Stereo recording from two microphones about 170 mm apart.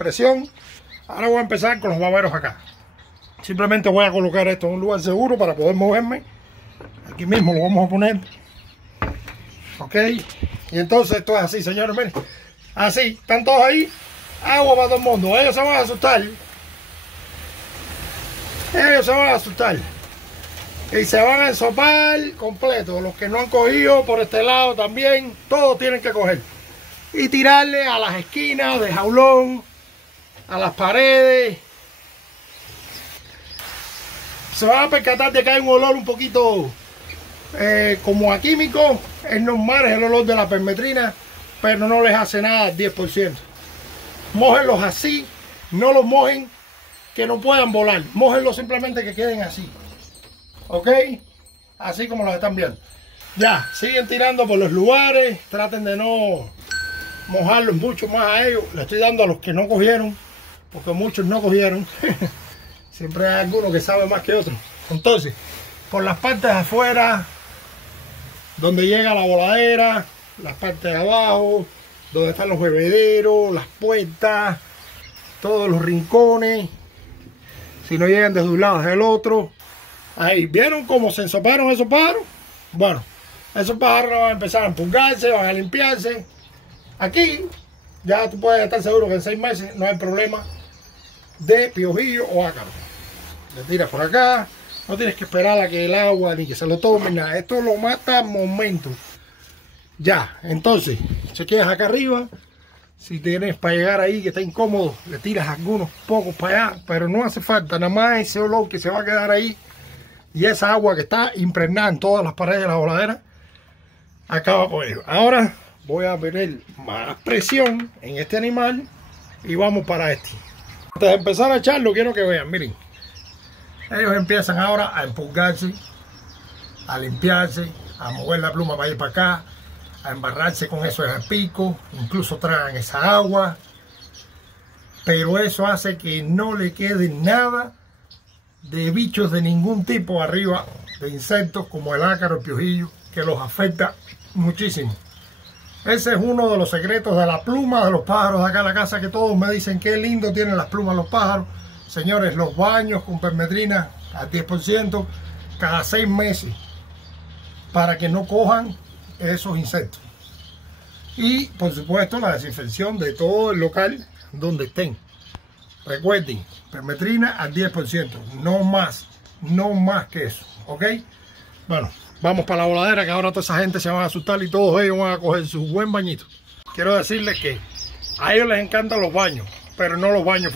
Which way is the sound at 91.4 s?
25° left (ahead or behind).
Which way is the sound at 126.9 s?
20° right (ahead or behind).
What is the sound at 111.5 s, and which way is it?
Speech, centre (ahead or behind).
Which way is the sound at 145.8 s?
15° right (ahead or behind).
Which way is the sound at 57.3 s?
50° left (ahead or behind).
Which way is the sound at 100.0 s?
30° left (ahead or behind).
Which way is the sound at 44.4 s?
30° left (ahead or behind).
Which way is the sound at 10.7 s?
15° left (ahead or behind).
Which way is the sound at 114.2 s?
10° left (ahead or behind).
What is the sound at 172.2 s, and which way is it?
Speech, centre (ahead or behind).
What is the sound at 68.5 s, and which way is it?
Speech, 45° left (ahead or behind).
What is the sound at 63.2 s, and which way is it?
Speech, 60° left (ahead or behind).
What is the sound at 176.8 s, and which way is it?
Speech, 15° left (ahead or behind).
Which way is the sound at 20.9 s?
20° left (ahead or behind).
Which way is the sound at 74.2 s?
10° left (ahead or behind).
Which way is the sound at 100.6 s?
45° left (ahead or behind).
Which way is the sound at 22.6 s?
25° left (ahead or behind).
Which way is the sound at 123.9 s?
15° right (ahead or behind).